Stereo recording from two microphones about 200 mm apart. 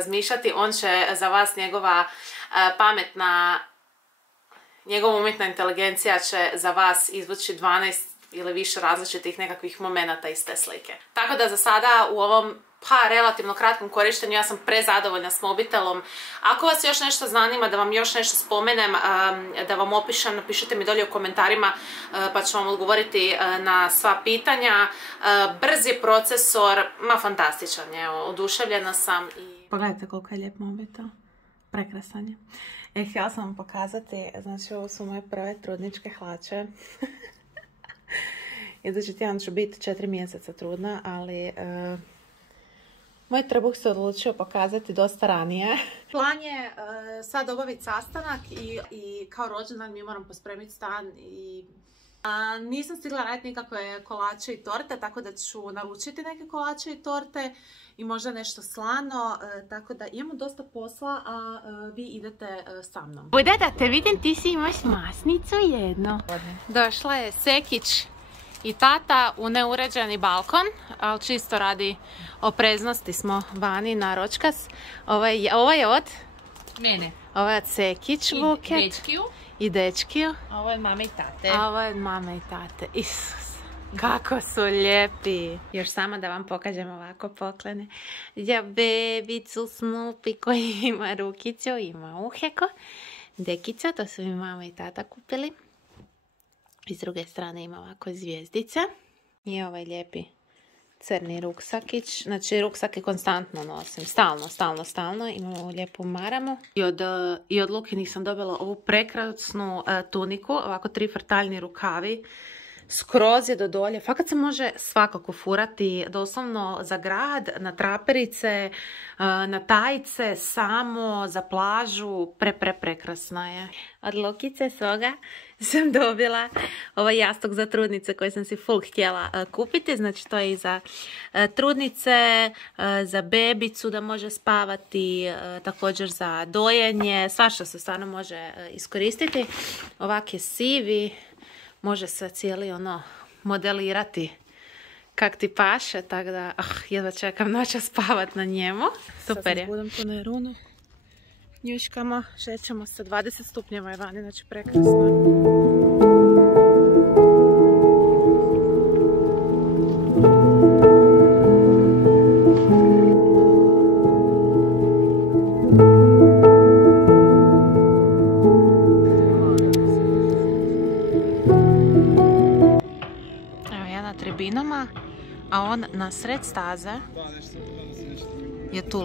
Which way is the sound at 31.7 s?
15° right (ahead or behind).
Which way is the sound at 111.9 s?
10° right (ahead or behind).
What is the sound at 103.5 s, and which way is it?
Speech, 10° left (ahead or behind).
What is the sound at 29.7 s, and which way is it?
A woman's voice, 10° right (ahead or behind).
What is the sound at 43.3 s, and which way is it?
Speech, 90° right.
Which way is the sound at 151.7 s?
45° right (ahead or behind).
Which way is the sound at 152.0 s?
25° right (ahead or behind).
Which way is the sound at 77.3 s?
5° right (ahead or behind).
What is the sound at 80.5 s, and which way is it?
Speech, 30° left (ahead or behind).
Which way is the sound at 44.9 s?
90° right.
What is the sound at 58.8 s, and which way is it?
A woman's voice, centre (ahead or behind).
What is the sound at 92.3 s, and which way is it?
Speech, 5° left (ahead or behind).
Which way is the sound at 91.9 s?
30° left (ahead or behind).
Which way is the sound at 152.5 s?
10° right (ahead or behind).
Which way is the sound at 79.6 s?
Centre (ahead or behind).